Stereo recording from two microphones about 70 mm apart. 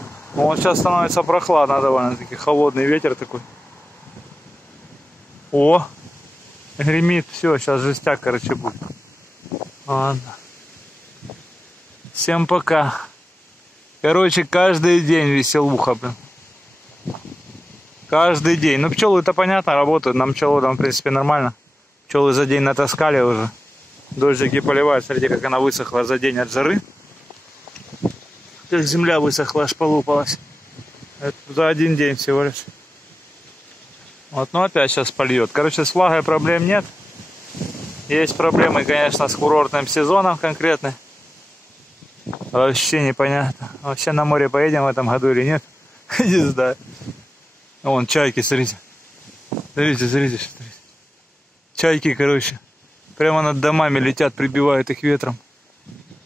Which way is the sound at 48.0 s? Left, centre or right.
Centre.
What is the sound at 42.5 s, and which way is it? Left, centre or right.
Speech, centre.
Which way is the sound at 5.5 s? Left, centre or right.
Left.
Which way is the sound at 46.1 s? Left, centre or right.
Centre.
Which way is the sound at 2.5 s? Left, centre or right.
Left.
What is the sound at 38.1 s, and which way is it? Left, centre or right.
Speech, centre.